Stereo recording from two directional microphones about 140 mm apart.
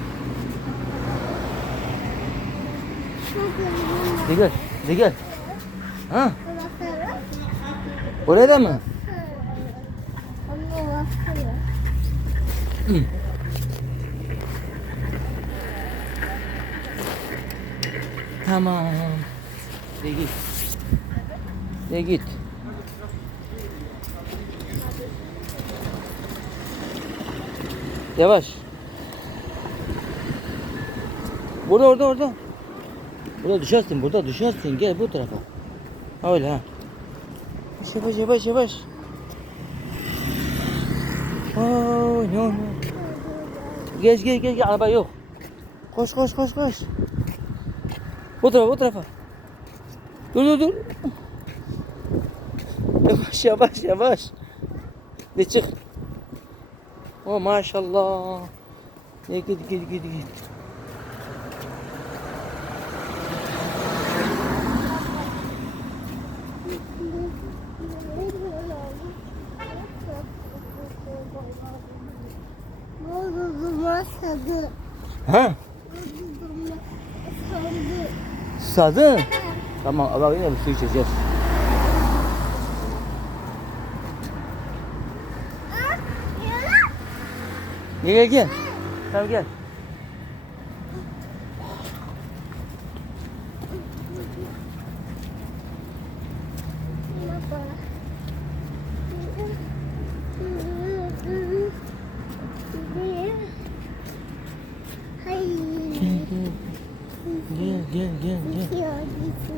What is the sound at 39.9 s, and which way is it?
Vehicle, 55° right (ahead or behind).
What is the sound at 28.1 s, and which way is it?
Speech, 35° right (ahead or behind).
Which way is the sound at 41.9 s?
40° right (ahead or behind).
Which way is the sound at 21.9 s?
35° right (ahead or behind).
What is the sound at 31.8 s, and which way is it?
Speech, 45° right (ahead or behind).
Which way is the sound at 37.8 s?
25° right (ahead or behind).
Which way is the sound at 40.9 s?
25° right (ahead or behind).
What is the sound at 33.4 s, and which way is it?
Speech, 60° right (ahead or behind).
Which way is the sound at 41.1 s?
15° right (ahead or behind).